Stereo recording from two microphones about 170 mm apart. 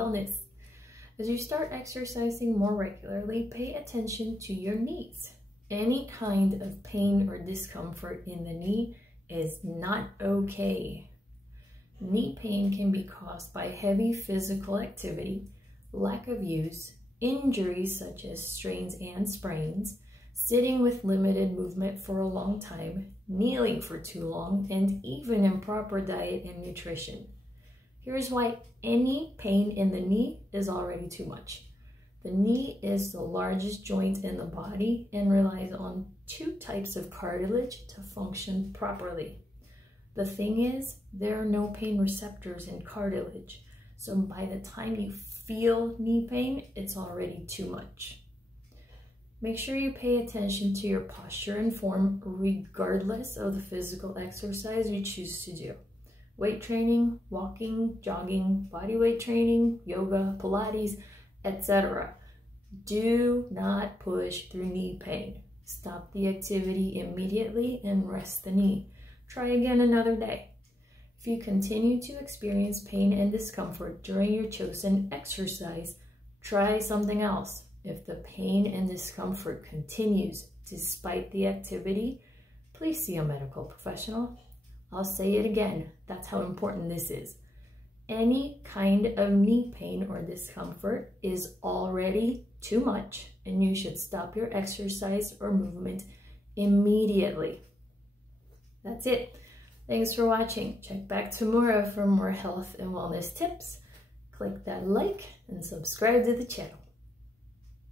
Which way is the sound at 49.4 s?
15° right (ahead or behind).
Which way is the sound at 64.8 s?
10° right (ahead or behind).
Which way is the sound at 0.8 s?
15° right (ahead or behind).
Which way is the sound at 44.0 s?
20° right (ahead or behind).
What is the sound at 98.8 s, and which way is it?
A woman's voice, 15° right (ahead or behind).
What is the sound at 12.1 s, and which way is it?
Speech, 15° right (ahead or behind).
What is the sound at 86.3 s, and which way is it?
Speech, 15° right (ahead or behind).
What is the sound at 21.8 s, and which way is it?
A woman's voice, 20° right (ahead or behind).